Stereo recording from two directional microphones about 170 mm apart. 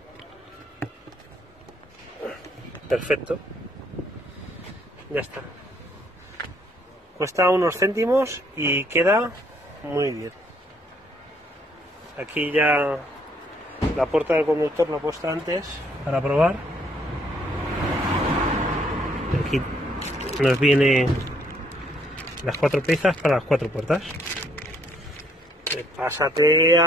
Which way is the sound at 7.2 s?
20° right (ahead or behind).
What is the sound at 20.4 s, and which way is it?
Speech, centre (ahead or behind).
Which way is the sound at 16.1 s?
5° right (ahead or behind).